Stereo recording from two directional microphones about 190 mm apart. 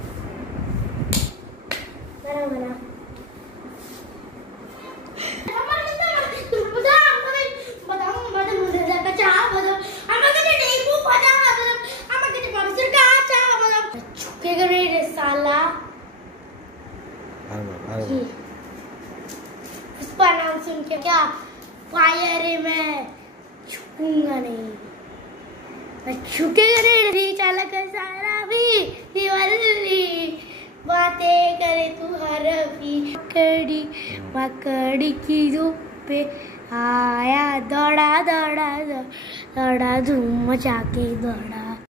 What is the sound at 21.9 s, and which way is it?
Child singing, 25° right (ahead or behind).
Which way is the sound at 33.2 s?
20° right (ahead or behind).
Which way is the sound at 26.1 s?
20° right (ahead or behind).